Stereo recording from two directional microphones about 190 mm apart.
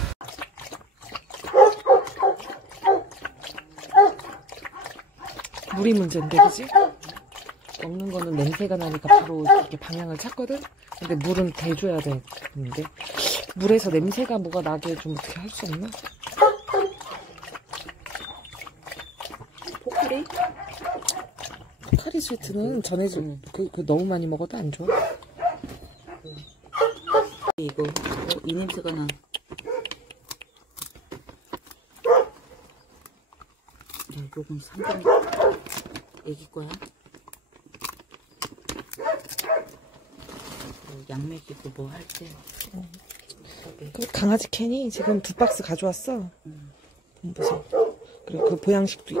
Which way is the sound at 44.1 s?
20° left (ahead or behind).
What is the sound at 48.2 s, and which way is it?
Speech, 20° left (ahead or behind).